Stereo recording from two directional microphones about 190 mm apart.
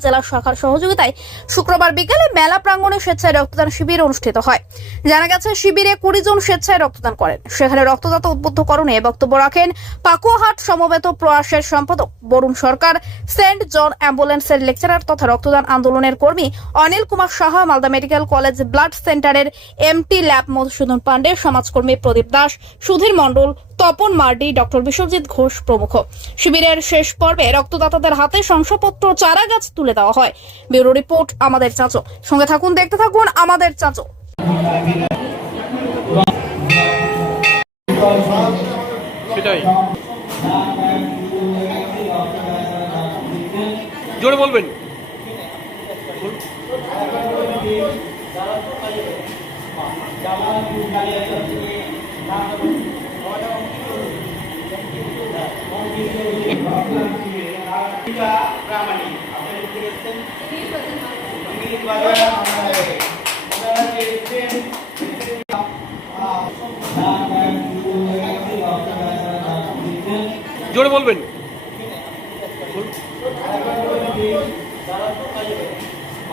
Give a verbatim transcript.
জেলা শাখার সহযোগিতায় শুক্রবার বিকেলে মেলা প্রাঙ্গণে স্বেচ্ছায় রক্তদান শিবির অনুষ্ঠিত হয়। জানা গেছে শিবিরে কুড়ি জন স্বেচ্ছায় রক্তদান করেন। সেখানে রক্তদাতা উদ্বুদ্ধকরণে বক্তব্য রাখেন পাকুয়াহাট সমবেত প্রয়াসের সম্পাদক বরুণ সরকার, সেন্ট জন অ্যাম্বুলেন্সের লেকচারার তথা রক্তদান আন্দোলনের কর্মী Anil Kumar Saha, Malda medical college blood সেন্টারের এমটি ল্যাব মধুসূদন পান্ডে, সমাজকর্মী প্রদীপ দাস, সুধীর মণ্ডল, তপন মার্ডি, ডক্টর বিশ্বজিৎ ঘোষ প্রমুখ। শিবিরের শেষ পর্বে রক্তদাতাদের হাতে শংসাপত্র, চারা গাছ তুলে দেওয়া হয়। ব্যুরো রিপোর্ট আমাদের চাঁচো। সঙ্গে থাকুন, দেখতে থাকুন আমাদের চাঁচো। সেটাই জোরে বলবেন। জোরে বলবেন।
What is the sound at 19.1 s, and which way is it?
A woman's voice, 20° right (ahead or behind).